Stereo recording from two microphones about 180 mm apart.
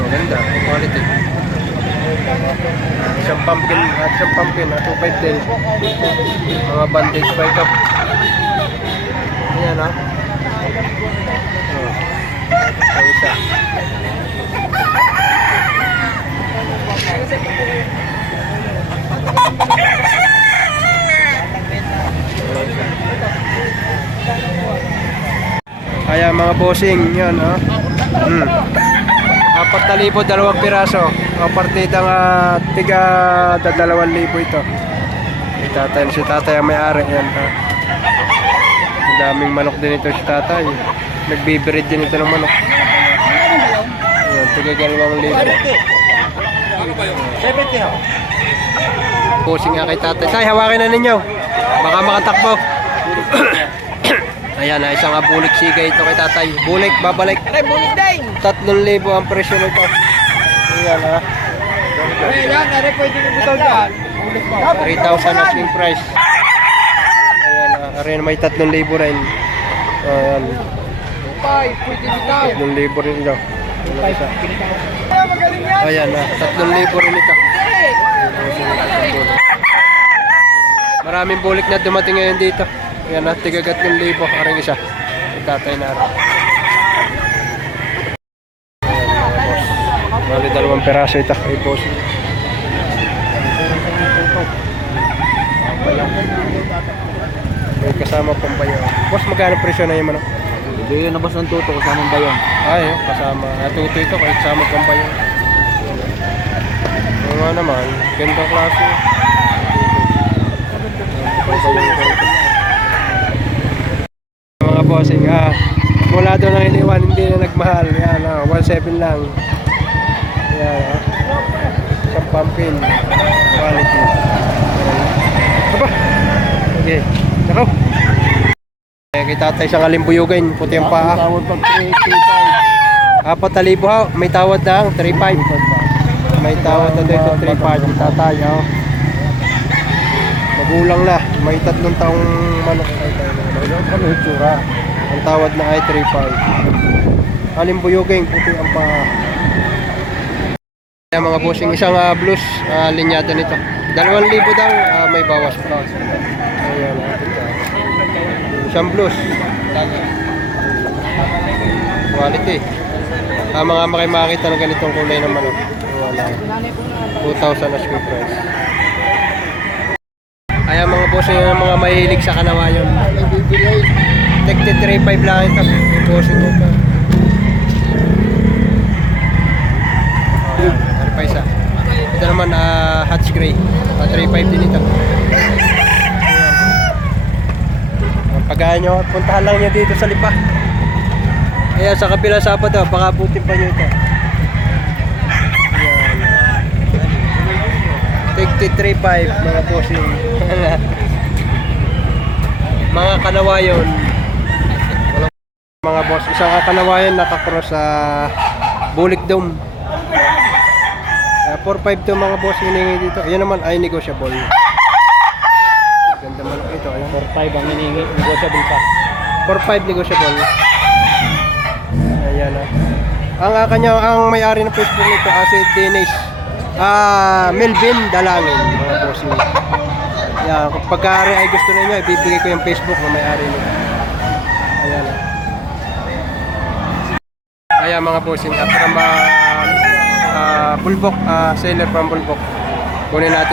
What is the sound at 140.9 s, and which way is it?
Speech, 5° left (ahead or behind).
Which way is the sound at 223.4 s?
Centre (ahead or behind).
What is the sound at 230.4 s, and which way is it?
Speech, centre (ahead or behind).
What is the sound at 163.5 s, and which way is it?
Speech, centre (ahead or behind).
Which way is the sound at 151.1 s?
5° right (ahead or behind).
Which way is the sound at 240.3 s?
10° left (ahead or behind).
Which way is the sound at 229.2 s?
10° right (ahead or behind).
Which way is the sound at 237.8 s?
5° left (ahead or behind).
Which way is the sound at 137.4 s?
Centre (ahead or behind).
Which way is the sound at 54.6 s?
Centre (ahead or behind).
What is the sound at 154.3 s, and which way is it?
Speech, 65° right (ahead or behind).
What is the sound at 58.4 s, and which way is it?
Speech, centre (ahead or behind).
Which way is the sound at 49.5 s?
Centre (ahead or behind).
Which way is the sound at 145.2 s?
Centre (ahead or behind).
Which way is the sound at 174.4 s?
Centre (ahead or behind).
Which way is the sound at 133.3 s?
5° left (ahead or behind).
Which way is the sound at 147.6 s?
10° left (ahead or behind).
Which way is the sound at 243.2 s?
25° left (ahead or behind).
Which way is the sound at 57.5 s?
60° left (ahead or behind).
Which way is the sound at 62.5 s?
25° right (ahead or behind).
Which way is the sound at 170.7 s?
Centre (ahead or behind).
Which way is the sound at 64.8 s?
Centre (ahead or behind).